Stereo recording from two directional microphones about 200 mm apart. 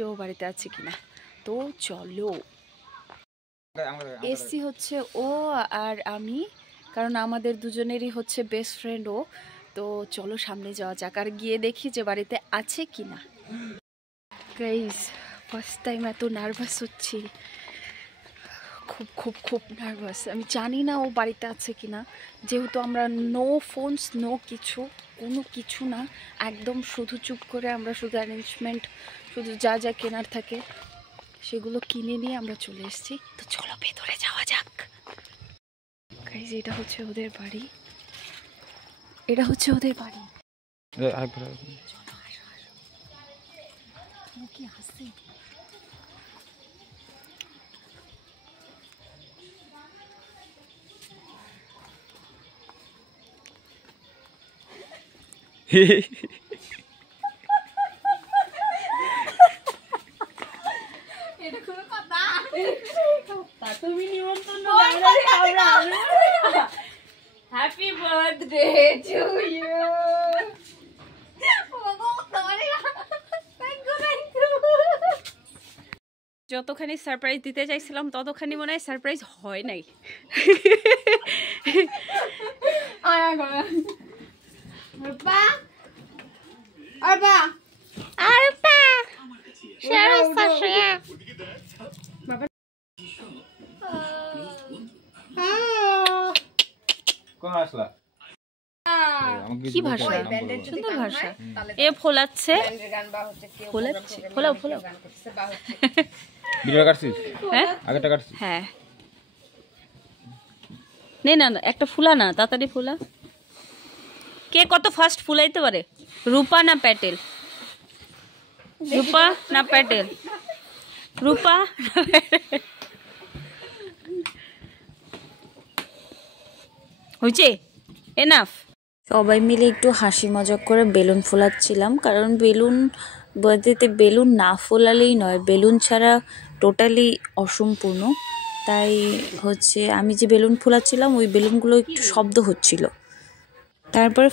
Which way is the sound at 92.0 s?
65° left (ahead or behind).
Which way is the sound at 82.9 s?
5° left (ahead or behind).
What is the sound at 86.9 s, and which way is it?
A child's voice, 15° left (ahead or behind).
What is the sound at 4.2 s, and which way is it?
A woman's voice, 15° right (ahead or behind).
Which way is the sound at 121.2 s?
25° right (ahead or behind).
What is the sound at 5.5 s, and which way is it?
Speech, 5° right (ahead or behind).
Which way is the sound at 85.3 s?
50° left (ahead or behind).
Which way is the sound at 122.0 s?
15° left (ahead or behind).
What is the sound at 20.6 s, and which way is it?
Speech, centre (ahead or behind).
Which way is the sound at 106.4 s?
70° left (ahead or behind).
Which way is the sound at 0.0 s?
Centre (ahead or behind).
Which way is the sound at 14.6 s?
5° left (ahead or behind).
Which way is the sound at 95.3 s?
50° left (ahead or behind).